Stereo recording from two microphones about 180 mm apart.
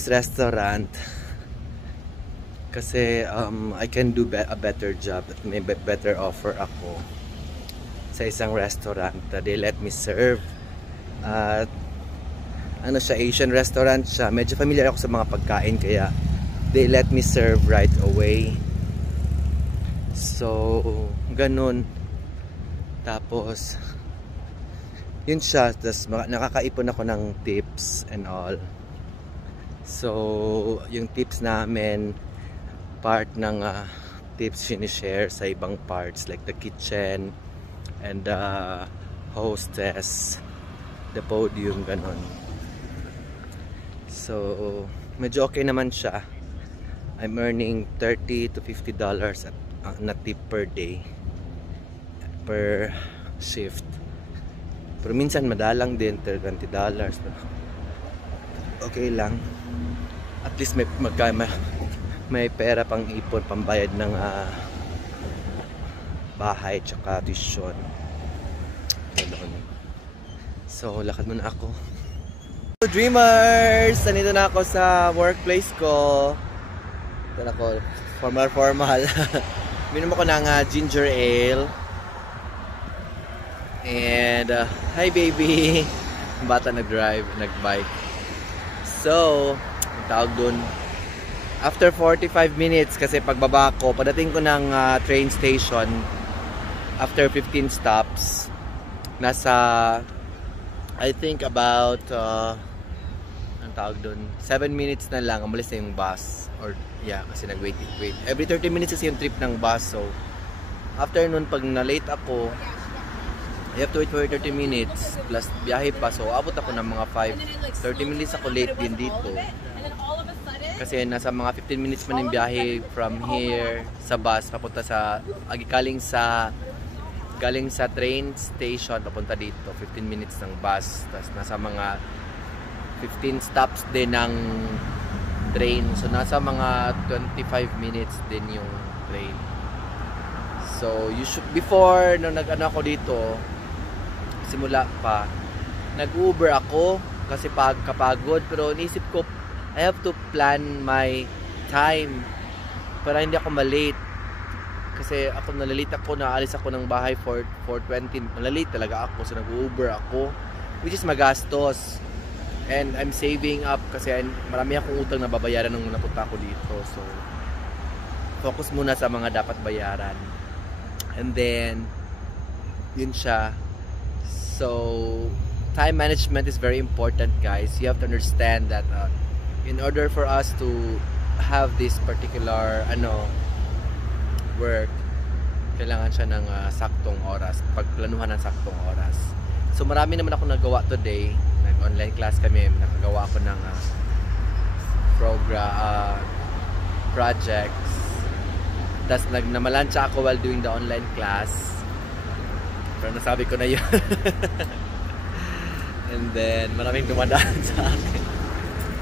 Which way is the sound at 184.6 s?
Centre (ahead or behind).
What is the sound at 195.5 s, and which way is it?
Speech, centre (ahead or behind).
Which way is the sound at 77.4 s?
25° left (ahead or behind).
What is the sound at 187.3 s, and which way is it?
Speech, centre (ahead or behind).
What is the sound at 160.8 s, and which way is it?
Speech, 5° right (ahead or behind).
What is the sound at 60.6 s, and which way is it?
Speech, 10° right (ahead or behind).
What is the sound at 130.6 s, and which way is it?
Speech, 5° right (ahead or behind).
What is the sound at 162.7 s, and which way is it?
Speech, centre (ahead or behind).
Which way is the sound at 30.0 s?
15° right (ahead or behind).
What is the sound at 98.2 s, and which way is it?
Speech, 30° right (ahead or behind).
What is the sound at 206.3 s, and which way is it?
Speech, centre (ahead or behind).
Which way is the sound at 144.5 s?
5° right (ahead or behind).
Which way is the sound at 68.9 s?
15° right (ahead or behind).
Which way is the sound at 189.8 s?
Centre (ahead or behind).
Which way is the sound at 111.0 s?
5° right (ahead or behind).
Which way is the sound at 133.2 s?
5° right (ahead or behind).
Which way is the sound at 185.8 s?
Centre (ahead or behind).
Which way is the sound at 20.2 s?
15° right (ahead or behind).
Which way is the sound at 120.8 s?
Centre (ahead or behind).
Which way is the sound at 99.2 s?
5° right (ahead or behind).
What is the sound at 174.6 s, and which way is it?
Speech, 5° right (ahead or behind).